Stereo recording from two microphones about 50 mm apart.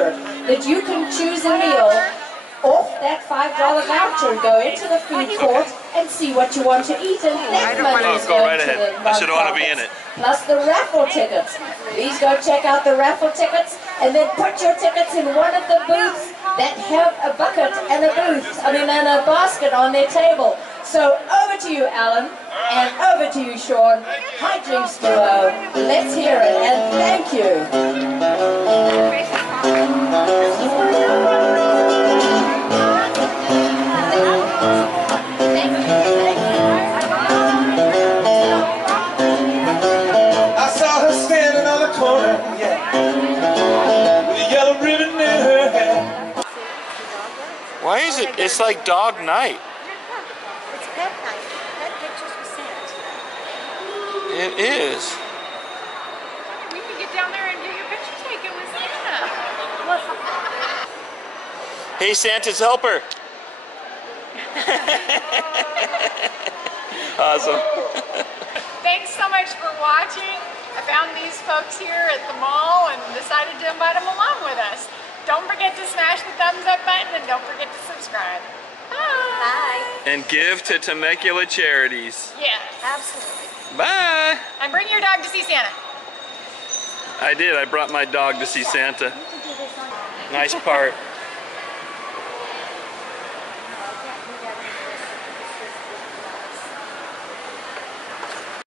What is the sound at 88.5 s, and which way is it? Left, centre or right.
Speech, left.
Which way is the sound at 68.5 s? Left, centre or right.
Centre.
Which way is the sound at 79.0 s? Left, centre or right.
Centre.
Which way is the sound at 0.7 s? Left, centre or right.
Centre.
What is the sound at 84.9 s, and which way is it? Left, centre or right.
A woman's voice, centre.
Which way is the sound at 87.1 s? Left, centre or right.
Centre.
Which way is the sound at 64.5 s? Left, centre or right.
Left.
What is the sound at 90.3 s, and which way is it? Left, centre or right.
Speech, left.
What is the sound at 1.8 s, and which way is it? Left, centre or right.
A woman's voice, centre.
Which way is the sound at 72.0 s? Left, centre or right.
Centre.